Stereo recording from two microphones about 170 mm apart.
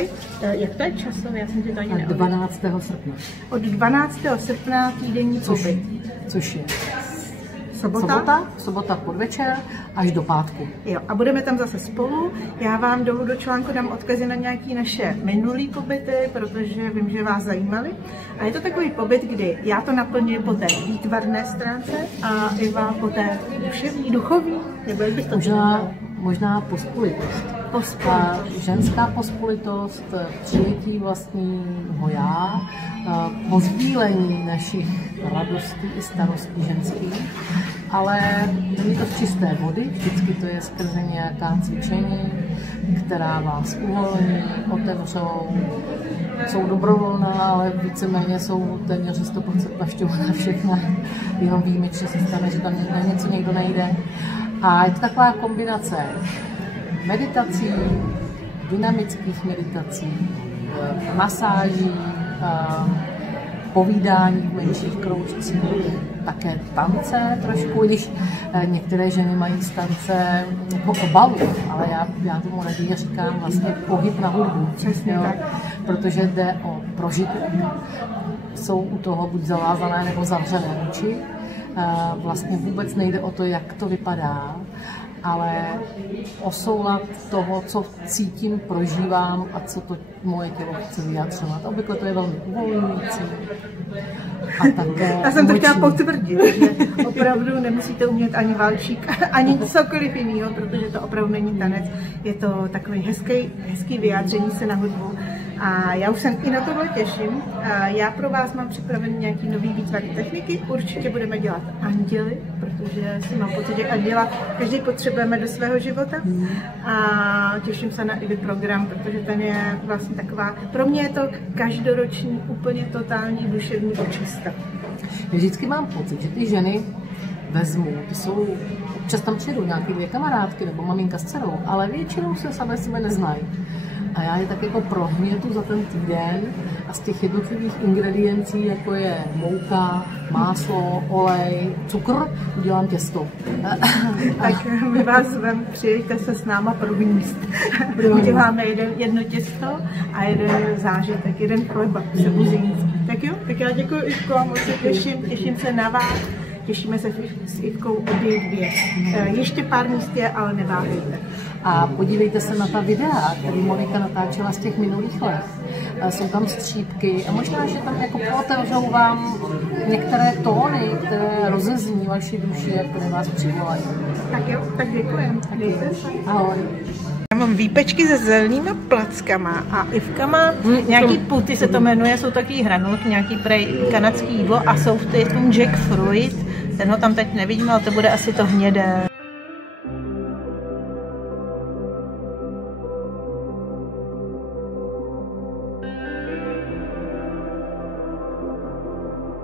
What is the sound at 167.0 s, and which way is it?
A woman's voice, 15° left (ahead or behind).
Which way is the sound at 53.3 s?
15° left (ahead or behind).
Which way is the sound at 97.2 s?
10° right (ahead or behind).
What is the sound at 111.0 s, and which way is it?
Speech, 10° right (ahead or behind).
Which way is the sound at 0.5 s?
10° right (ahead or behind).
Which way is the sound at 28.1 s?
15° left (ahead or behind).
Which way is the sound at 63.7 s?
20° left (ahead or behind).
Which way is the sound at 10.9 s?
10° right (ahead or behind).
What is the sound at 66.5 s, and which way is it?
A woman's voice, 20° left (ahead or behind).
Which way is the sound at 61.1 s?
20° left (ahead or behind).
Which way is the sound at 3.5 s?
10° right (ahead or behind).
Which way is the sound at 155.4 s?
10° right (ahead or behind).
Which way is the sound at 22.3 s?
10° right (ahead or behind).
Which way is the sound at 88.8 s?
20° left (ahead or behind).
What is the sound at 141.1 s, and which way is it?
A woman's voice, 20° left (ahead or behind).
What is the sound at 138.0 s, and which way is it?
A woman's voice, 15° left (ahead or behind).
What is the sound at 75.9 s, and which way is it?
A woman's voice, 15° left (ahead or behind).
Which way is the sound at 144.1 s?
10° right (ahead or behind).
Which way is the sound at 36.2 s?
15° left (ahead or behind).